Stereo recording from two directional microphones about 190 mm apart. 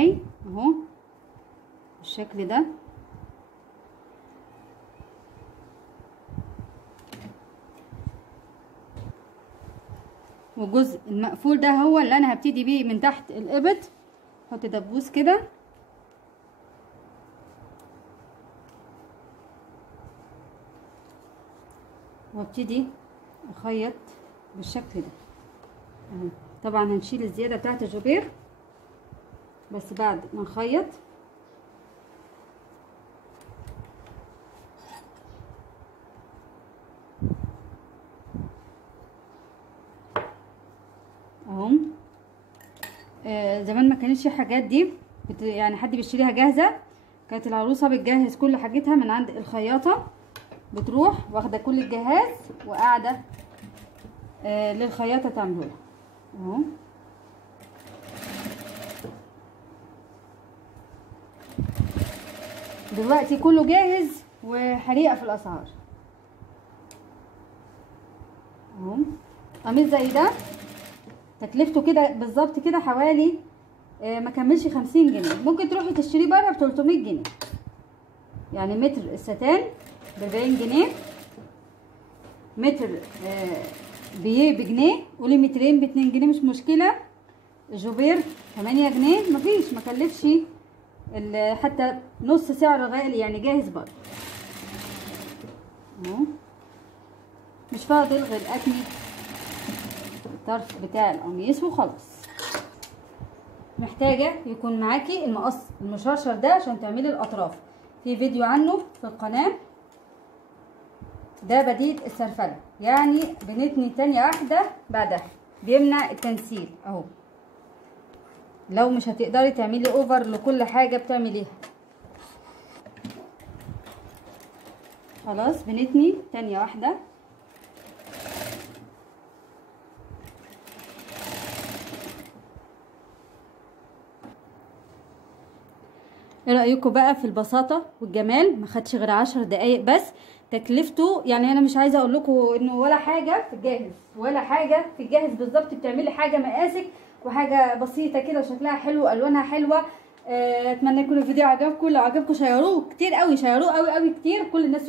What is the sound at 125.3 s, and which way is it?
A woman's voice, 40° right (ahead or behind).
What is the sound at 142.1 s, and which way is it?
Speech, 50° right (ahead or behind).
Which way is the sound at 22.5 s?
30° right (ahead or behind).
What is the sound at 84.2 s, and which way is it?
Speech, 15° right (ahead or behind).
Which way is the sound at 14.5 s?
35° right (ahead or behind).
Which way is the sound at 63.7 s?
30° right (ahead or behind).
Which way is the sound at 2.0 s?
35° right (ahead or behind).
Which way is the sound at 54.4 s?
35° right (ahead or behind).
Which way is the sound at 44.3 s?
35° right (ahead or behind).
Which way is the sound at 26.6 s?
35° right (ahead or behind).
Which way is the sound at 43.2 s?
35° right (ahead or behind).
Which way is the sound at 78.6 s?
15° right (ahead or behind).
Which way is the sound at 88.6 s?
15° right (ahead or behind).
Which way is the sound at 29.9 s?
30° right (ahead or behind).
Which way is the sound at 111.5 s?
20° left (ahead or behind).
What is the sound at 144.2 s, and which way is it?
A woman's voice, 10° right (ahead or behind).